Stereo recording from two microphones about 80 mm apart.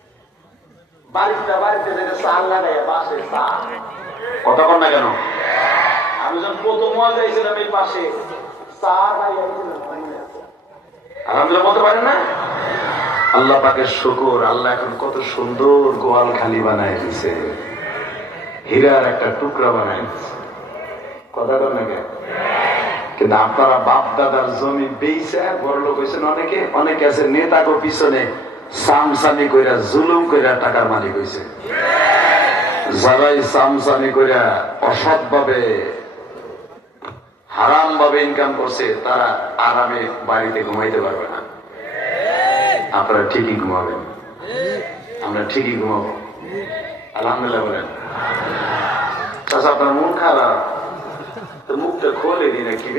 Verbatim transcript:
বাড়িটা বাড়িতে যেটা চাল লাগাই পাশে চা কথা কর না কেন? আমি যখন প্রথম যাইছিলাম এই পাশে চা আলহামদুলিল্লাহ বলতে পারেন না? আল্লাহ পাকের শুকর, আল্লাহ এখন কত সুন্দর গোয়াল খালি বানায় দিছে, হীরার একটা টুকরা বানায় দিছে। কথা কর না কেন? কিন্তু আপনারা বাপ দাদার জমি বেইছে বড় লোক হয়েছেন, অনেকে অনেকে আছে নেতাকে পিছনে সামসামি কইরা জুলুম কইরা টাকার মালিক হয়েছে। যারাই সামসামি কইরা অসৎ ভাবে হারাম ভাবে ইনকাম করছে তারা আরামে বাড়িতে ঘুমাইতে পারবে না। আপনারা ঠিকই ঘুমাবেন, আমরা ঠিকই ঘুমাবো। আলহামদুলিল্লাহ বলেন। চাচা আপনার মন খারাপ, মুখটা খোলে দিন কি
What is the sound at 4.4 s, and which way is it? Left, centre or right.
A man's voice, left.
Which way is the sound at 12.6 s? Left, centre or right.
Left.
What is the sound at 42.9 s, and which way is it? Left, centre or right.
A man's voice, left.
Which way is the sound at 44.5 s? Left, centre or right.
Left.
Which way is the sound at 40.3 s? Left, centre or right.
Left.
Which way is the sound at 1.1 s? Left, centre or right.
Left.